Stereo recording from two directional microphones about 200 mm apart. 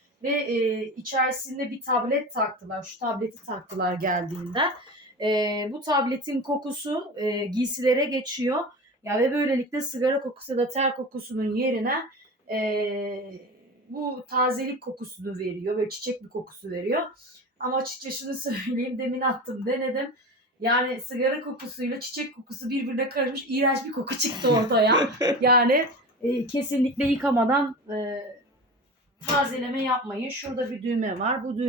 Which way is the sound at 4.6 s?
25° right (ahead or behind).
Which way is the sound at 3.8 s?
50° right (ahead or behind).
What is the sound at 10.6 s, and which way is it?
Speech, 35° right (ahead or behind).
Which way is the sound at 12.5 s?
50° right (ahead or behind).